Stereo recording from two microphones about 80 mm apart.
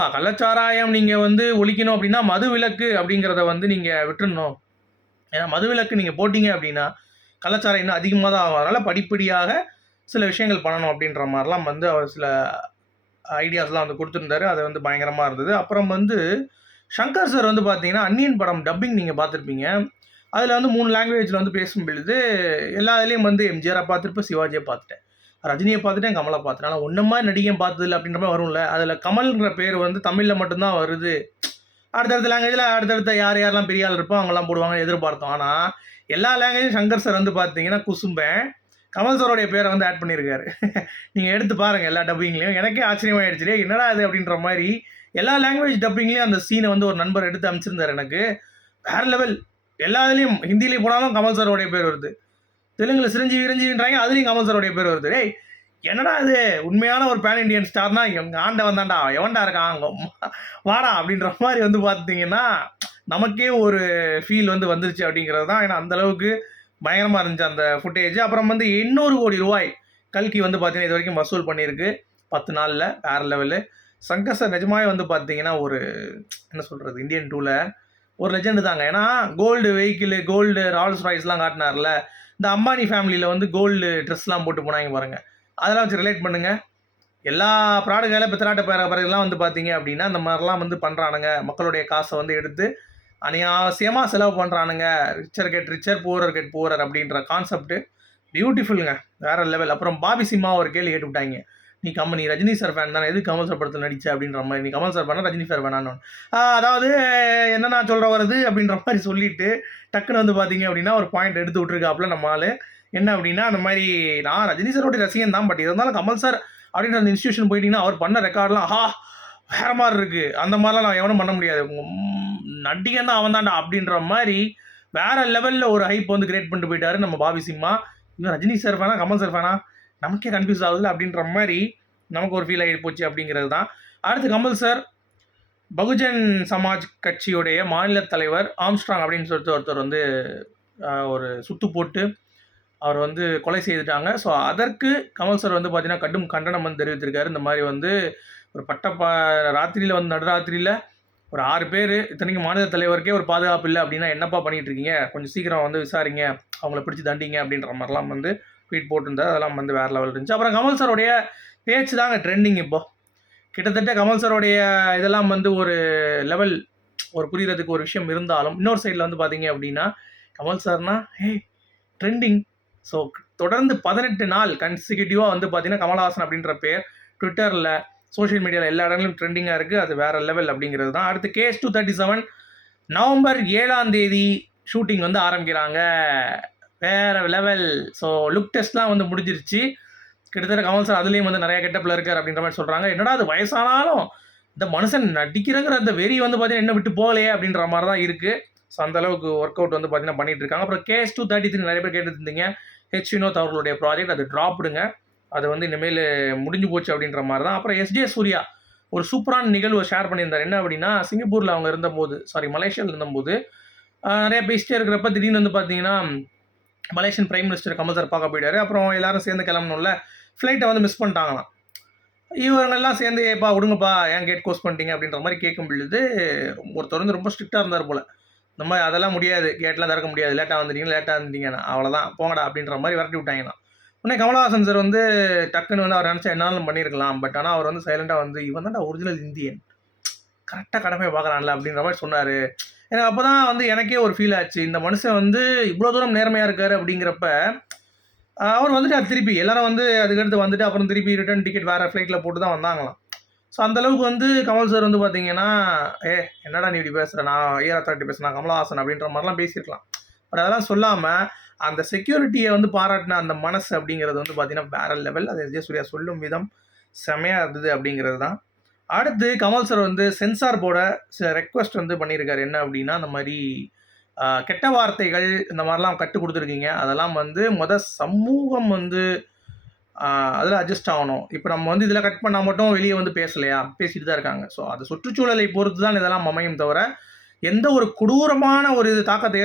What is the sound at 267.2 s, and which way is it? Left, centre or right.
Speech, centre.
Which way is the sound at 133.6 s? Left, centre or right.
Left.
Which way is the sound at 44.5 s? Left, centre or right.
Left.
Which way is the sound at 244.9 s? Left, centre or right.
Left.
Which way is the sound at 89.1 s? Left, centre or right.
Left.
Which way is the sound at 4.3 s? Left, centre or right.
Left.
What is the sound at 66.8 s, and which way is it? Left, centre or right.
Speech, left.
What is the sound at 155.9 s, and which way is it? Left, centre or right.
Speech, left.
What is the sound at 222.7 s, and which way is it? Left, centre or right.
A man's voice, left.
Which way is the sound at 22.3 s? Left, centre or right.
Left.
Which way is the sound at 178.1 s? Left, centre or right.
Left.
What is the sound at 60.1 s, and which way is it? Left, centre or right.
A man's voice, left.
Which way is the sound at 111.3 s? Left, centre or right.
Left.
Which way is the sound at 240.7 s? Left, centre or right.
Left.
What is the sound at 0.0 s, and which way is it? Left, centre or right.
Speech, left.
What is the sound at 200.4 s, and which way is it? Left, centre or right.
Speech, left.